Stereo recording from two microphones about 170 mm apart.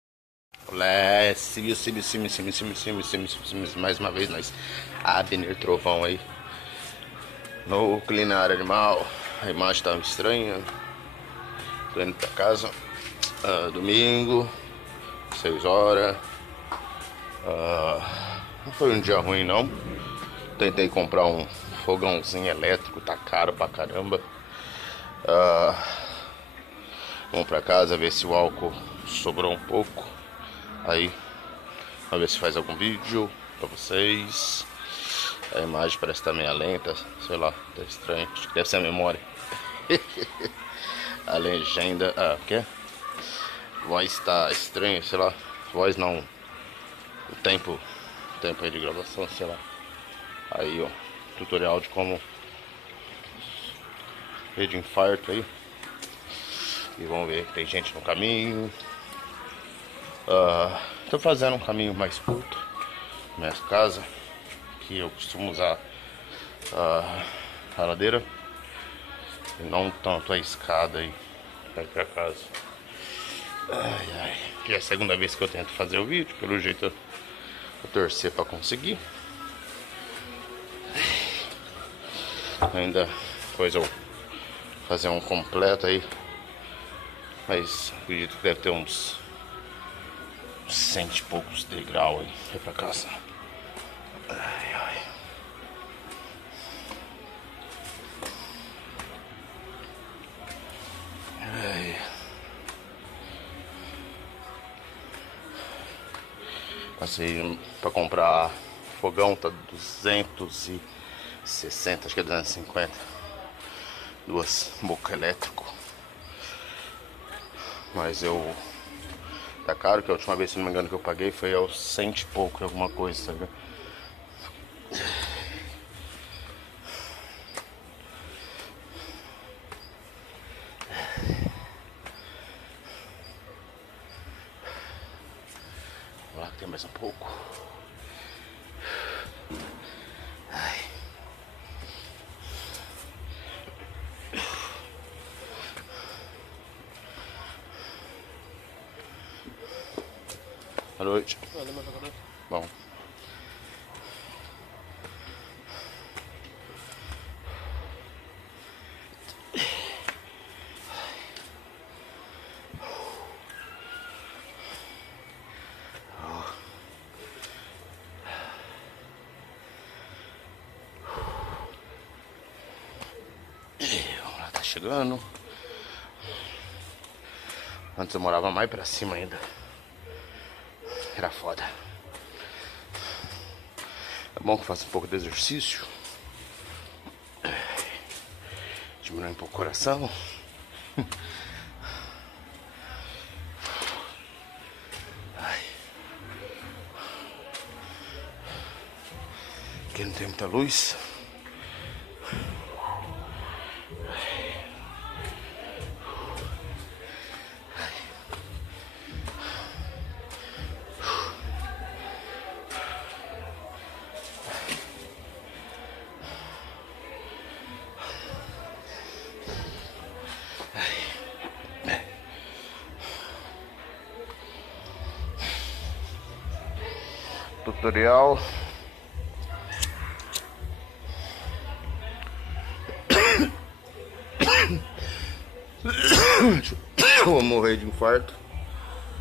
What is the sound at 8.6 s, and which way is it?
Speech, centre (ahead or behind).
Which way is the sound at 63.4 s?
Centre (ahead or behind).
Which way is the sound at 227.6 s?
Centre (ahead or behind).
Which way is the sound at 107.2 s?
5° right (ahead or behind).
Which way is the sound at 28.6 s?
Centre (ahead or behind).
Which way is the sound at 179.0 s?
Centre (ahead or behind).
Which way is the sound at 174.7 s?
Centre (ahead or behind).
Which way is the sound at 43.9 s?
5° right (ahead or behind).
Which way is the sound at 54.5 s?
5° left (ahead or behind).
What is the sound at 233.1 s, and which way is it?
Cough, 5° right (ahead or behind).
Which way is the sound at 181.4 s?
Centre (ahead or behind).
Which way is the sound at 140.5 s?
Centre (ahead or behind).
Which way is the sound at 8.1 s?
20° right (ahead or behind).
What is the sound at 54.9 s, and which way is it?
Speech, 15° right (ahead or behind).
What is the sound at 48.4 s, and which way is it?
Speech, 5° right (ahead or behind).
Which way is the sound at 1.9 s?
Centre (ahead or behind).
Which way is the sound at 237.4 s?
Centre (ahead or behind).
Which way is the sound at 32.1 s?
5° right (ahead or behind).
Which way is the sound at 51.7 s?
20° left (ahead or behind).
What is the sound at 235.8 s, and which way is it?
Throat clearing, centre (ahead or behind).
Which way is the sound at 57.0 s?
10° right (ahead or behind).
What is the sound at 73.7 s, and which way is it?
Speech, centre (ahead or behind).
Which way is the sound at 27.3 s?
15° right (ahead or behind).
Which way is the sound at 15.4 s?
Centre (ahead or behind).